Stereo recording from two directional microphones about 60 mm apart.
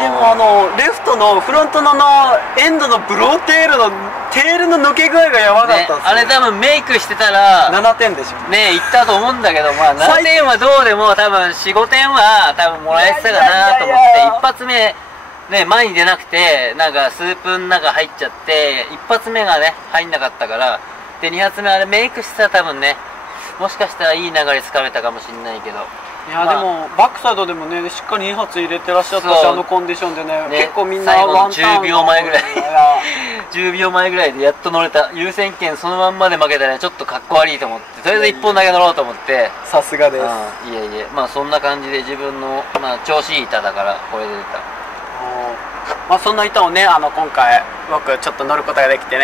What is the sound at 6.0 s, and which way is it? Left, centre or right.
Speech, centre.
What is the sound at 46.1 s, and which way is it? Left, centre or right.
Speech, left.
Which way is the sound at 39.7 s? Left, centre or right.
Left.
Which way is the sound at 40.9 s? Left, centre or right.
Centre.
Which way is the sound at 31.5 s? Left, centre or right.
Centre.